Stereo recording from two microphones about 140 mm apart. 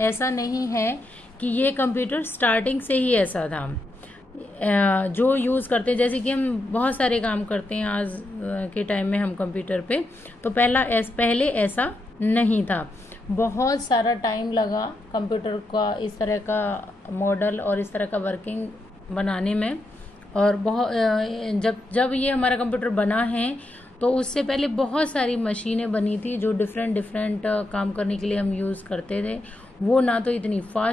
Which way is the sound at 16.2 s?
20° left (ahead or behind).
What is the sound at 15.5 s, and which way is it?
Speech, 30° left (ahead or behind).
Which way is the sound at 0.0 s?
20° left (ahead or behind).